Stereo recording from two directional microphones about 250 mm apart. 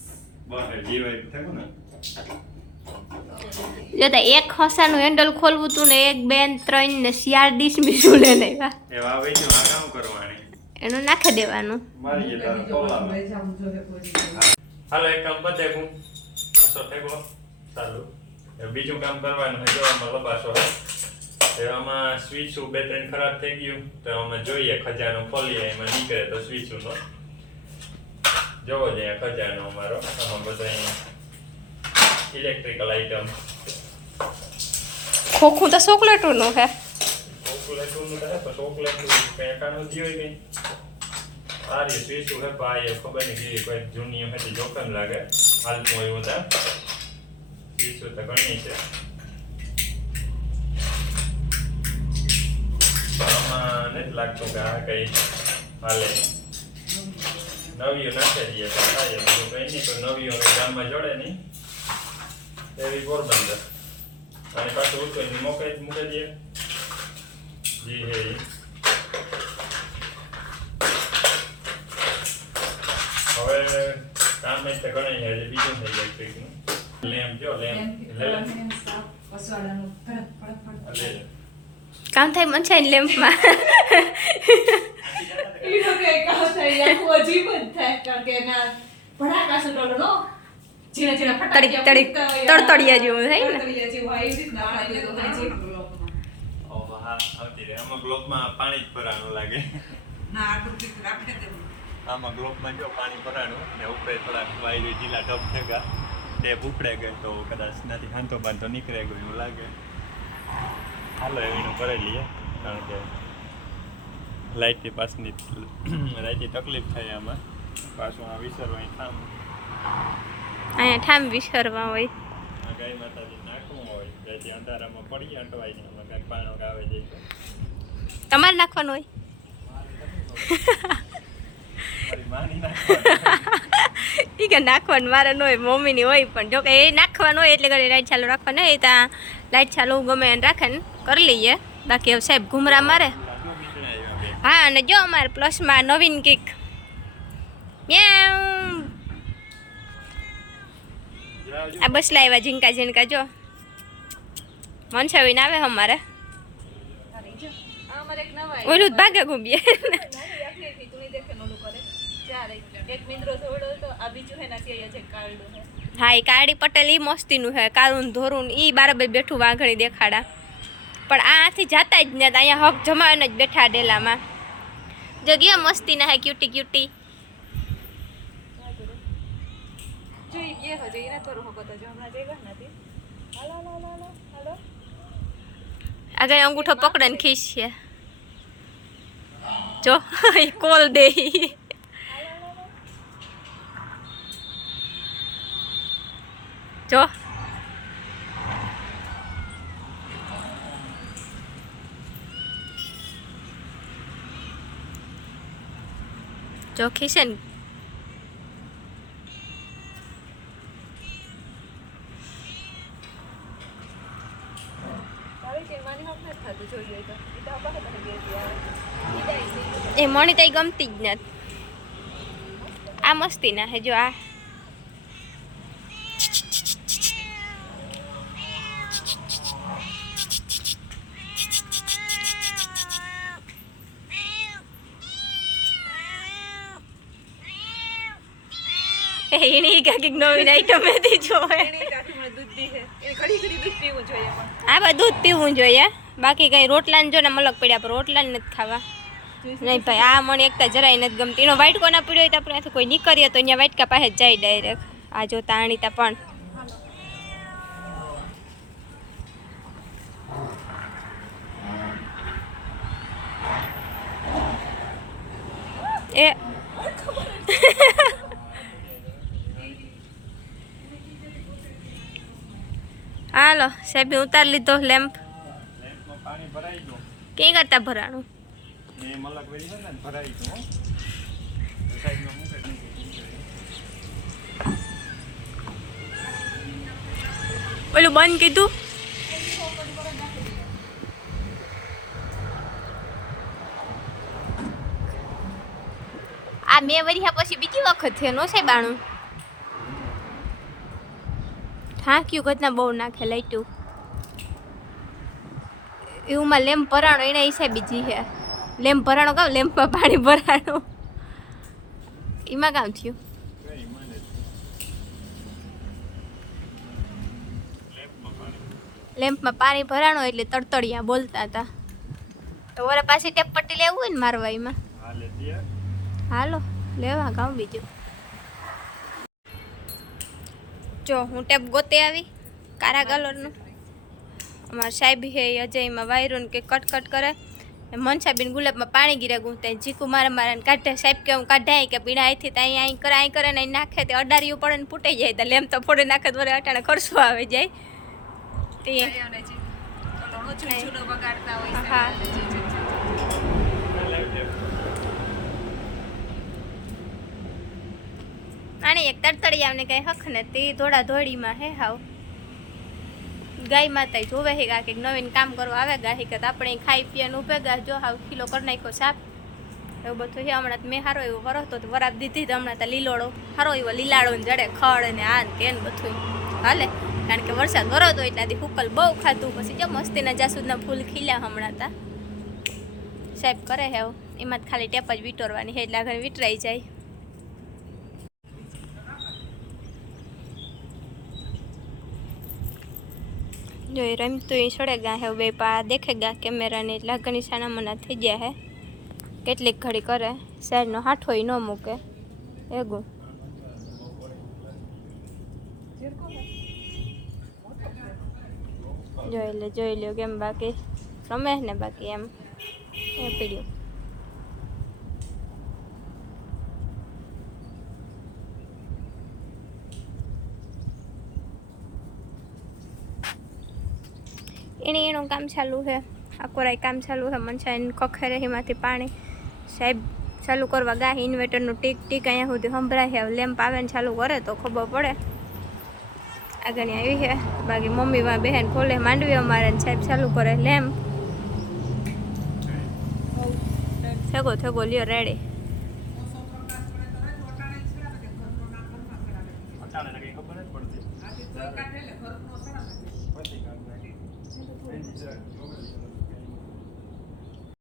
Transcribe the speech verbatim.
જો તો એક ખોસાનું હેન્ડલ ખોલવું તું ને એક બેન ત્રણ ને ચાર ડીશ બીજું લે ને એવા આવે છે આ કામ કરવાની એનું નાખી દેવાનું મારી જે હાલો એક કામ પતે હું અસો થેગો ચાલુ બીજું કામ કરવાનું છે જો આમાં લબાસો હે એમાં સ્વિચ બે ત્રણ ખરાબ થઈ ગયું તો અમે જોઈએ ખજાનો ખોલીએ એમાં નીકળે તો સ્વિચ નો જોવો જોઈએ ખજાનો અમારો આમાં બધા ઇલેક્ટ્રિકલ આઇટમ ખોખું તો ચોકલેટનું નું હે ચોકલેટનું નું હે પણ ચોકલેટનું પેટાનું જીવે કે આ રી સ્વિચ હે ભાઈ ખબર નહીં કે કોઈ જૂની હે જોખમ લાગે હાલતું હોય બધા સ્વિચ તો ઘણી છે આમાં નથી લાગતું કે આ કઈ હાલે નવીઓ નાખી દઈએ તો થાય બીજું કઈ નહીં તો નવીઓ ગામમાં જોડે નહીં એવી પોરબંદર અને પાછું ઉઠો મોકલી મૂકી દઈએ જી હે હવે કામ જ તો ઘણા છે બીજું છે ઇલેક્ટ્રિકનું લેમ્પ જો લેમ્પ કામ થાય મન છે લેમ્પમાં ઈનો કે કામ થાય આખું અજીબ જ થાય કારણ કે ના ભડાકા સટોલો નો જીણા જીણા ફટડી તડી તડતડિયા જેવું થાય ને તડતડિયા જેવું હોય એ રીતના આપણે તો થાય છે બ્લોકમાં ઓ વાહ આવતી રે આમાં બ્લોકમાં પાણી જ ભરાણું લાગે ના આટલું ઠીક રાખે દે આમાં બ્લોકમાં જો પાણી ભરાણું ને ઉપર થોડા વાયરી ઢીલા ઢબ થેગા તે ઉપડે ગઈ તો કદાચ નથી હાંતો બાંધો નીકળે ગયું એવું લાગે હાલો એનું કરી લઈએ કારણ કે લાઇટની પાસની લાઇટની તકલીફ થાય આમાં પાછું આ વિસરવા ઠામ અહીંયા ઠામ વિસરવા હોય આ ગાય માતાજી નાખવું હોય જેથી અંધારામાં પડી અટવાય ને આમાં કાંઈક પાણો આવે જાય તમારે નાખવાનું હોય ઈ કે નાખવાનું મારે ન હોય મમ્મીની હોય પણ જો કે એ નાખવાનું હોય એટલે ઘરે લાઈટ ચાલુ રાખવાનું હોય ત્યાં લાઈટ ચાલુ ગમે એને રાખે ને કરી લઈએ બાકી હવે સાહેબ ઘૂમરા મારે હા અને જો અમારે પ્લસમાં નવીન કેક આ બસ લાવ્યા ઝીણકા ઝીણકા જો મનસાવીને આવે અમારે ઓલું જ ભાગે ઘૂમીએ હા એ કાળી પટેલ ઈ મસ્તીનું છે કાળું ધોરું ઈ બારબર બેઠું વાઘણી દેખાડા પણ આથી જાતા જ ને અહીંયા હક જમાવીને જ બેઠા ડેલામાં જગ્યા મસ્તી ના હે ક્યુટી ક્યુટી જોઈ એ હો જોઈ ના તોરો હકો તો જો હમણાં દેગા નથી હાલો હાલો હાલો હાલો આગળ અંગૂઠો પકડને ખીસ છે જો કોલ દે જો જો ખીસે ને એ મણી તો ગમતી જ નથી આ મસ્તી ના હે જો આ એની કાકીક નવીન આઈટમ હતી જોવે. હા ભાઈ દૂધ પીવું જોઈએ, બાકી કઈ રોટલા ને જો ને મલક પડ્યા પર રોટલા ને નથી ખાવા. નહીં ભાઈ આ મને એકતા જરાય નથી ગમતી. એનો વાઇટકો ના પડ્યો હોય તો આપણે કોઈ નીકળીએ તો અહીંયા વાઇટકા પાસે જ જાય ડાયરેક્ટ. આ જો તાણીતા પણ એ હાલો સાહેબ ઉતાર લીધો લેમ્પ. કઈ કરતા ભરાણું ઓલું બંધ કીધું. આ મેં વરિયા પછી બીજી વખત છે નો સાહેબ આણું થાક્યું ઘટના બહુ નાખે લાઈટું એવું માં લેમ્પ ભરાણો એના હિસાબે બીજી છે. લેમ્પ ભરાણો કામ લેમ્પમાં પાણી ભરાણો એમાં કામ થયું. લેમ્પમાં પાણી ભરાણો એટલે તડતડિયા બોલતા હતા. તો ઓરા પાસે ટેપ પટ્ટી લેવું હોય ને મારવા એમાં હાલો લેવા ગામ બીજું. જો હું ટેપ ગોતે આવી કારા કલરનું. અમારા સાહેબ હે અજયમાં વાયરોને કે કટ કટ કરે. મનસાબીન ગુલાબમાં પાણી ગીરે ગું ત્યાં ચીકુ મારે મારે કાઢે. સાહેબ કે હું કાઢાય કે પીણા અહીંથી તો અહીં અહીં કરે અહીં કરે ને અહીં નાખે તે અડારીઓ પડે ને ફૂટાઈ જાય. તો લેમ તો ફોડે નાખે તો વરે અટાણે ખર્ચો આવી જાય. તે હા આને એક તડતડિયાને કઈ હક ને તે થોડા ધોળીમાં હે હાવ ગાય માતા જોવે હે ગા કે નવીન કામ કરવા આવે ગા કે આપણે ખાઈ પીએ ને ઉભે ગા જો હાવ કિલો કરી નાખ્યો સાપ એવું બધું છે. હમણાં મેં સારો એવો વરસતો તો વરાબ દીધી તો હમણાં તો લીલોડો સારો એવો લીલાડો ને જડે ખડ ને આ ને કે બધું હાલે. કારણ કે વરસાદ વરસતો એટલાથી ફૂકલ બહુ ખાધું પછી જો મસ્તીના જાસૂદના ફૂલ ખીલ્યા હમણાં તા સાહેબ કરે હે એમાં જ ખાલી ટેપ જ વીટરવાની છે એટલે આગળ વીટરાઈ જાય. જો એ રમતું એ છોડે ગા હે બે પા દેખે ગા કેમેરાને એટલે આગળની સાનામના થઈ ગયા હે. કેટલીક ઘડી કરે સાઈડનો હાથો ન મૂકે એગું જોઈ લે જોઈ લ્યો કેમ બાકી રમે ને બાકી એમ એ પીડ્યું. એને એનું કામ ચાલુ છે આકોરાય કામ ચાલુ છે. મનસાઈને ખખેરે એમાંથી પાણી સાહેબ ચાલુ કરવા ગા ઇન્વર્ટરનું ટીક ટીક અહીંયા સુધી સંભળાય છે. લેમ્પ આવે ને ચાલુ કરે તો ખબર પડે આગળ આવી છે. બાકી મમ્મીમાં બહેન ખોલે માંડવી અમારે સાહેબ ચાલુ કરે લેમ્પ. થેગો થેગો લ્યો રેડી.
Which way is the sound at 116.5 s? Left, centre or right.
Centre.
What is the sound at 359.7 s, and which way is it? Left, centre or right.
A woman's voice, left.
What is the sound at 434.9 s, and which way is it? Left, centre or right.
Speech, centre.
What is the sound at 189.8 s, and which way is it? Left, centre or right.
Speech, centre.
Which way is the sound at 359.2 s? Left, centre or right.
Centre.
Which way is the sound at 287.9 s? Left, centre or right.
Centre.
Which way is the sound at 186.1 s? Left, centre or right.
Centre.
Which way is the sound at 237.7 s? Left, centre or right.
Centre.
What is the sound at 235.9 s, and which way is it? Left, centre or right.
Cat, centre.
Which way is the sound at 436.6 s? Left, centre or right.
Centre.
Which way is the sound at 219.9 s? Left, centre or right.
Centre.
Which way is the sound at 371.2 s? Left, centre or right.
Left.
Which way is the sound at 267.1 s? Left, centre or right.
Centre.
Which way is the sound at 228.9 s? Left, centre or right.
Centre.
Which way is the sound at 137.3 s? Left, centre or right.
Centre.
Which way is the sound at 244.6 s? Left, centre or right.
Centre.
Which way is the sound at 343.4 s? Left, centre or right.
Centre.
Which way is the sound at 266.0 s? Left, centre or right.
Centre.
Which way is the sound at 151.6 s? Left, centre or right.
Centre.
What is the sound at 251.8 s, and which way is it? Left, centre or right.
Speech, centre.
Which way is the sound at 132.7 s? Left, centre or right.
Centre.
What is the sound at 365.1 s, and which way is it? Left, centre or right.
A woman's voice, centre.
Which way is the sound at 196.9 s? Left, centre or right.
Centre.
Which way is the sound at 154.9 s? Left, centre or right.
Centre.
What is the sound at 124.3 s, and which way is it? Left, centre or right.
Speech, left.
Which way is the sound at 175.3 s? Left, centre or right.
Centre.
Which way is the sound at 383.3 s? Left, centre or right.
Centre.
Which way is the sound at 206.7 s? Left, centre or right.
Centre.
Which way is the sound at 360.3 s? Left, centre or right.
Centre.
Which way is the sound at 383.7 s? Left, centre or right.
Centre.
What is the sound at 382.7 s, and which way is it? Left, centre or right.
Finger snapping, centre.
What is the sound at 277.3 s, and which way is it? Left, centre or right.
A woman's voice, centre.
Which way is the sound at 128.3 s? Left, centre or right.
Centre.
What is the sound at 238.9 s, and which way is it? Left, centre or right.
A woman's voice, centre.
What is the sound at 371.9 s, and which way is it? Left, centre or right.
A woman's voice, centre.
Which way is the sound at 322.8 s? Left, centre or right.
Centre.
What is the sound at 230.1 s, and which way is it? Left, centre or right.
Goat, centre.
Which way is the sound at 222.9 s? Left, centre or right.
Centre.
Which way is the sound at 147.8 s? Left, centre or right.
Centre.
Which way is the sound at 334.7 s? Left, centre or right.
Centre.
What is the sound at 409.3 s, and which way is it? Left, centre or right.
Speech, centre.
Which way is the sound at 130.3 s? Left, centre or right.
Centre.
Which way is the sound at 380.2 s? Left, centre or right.
Centre.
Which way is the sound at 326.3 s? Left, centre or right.
Centre.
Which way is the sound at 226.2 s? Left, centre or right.
Centre.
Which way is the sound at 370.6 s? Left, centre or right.
Centre.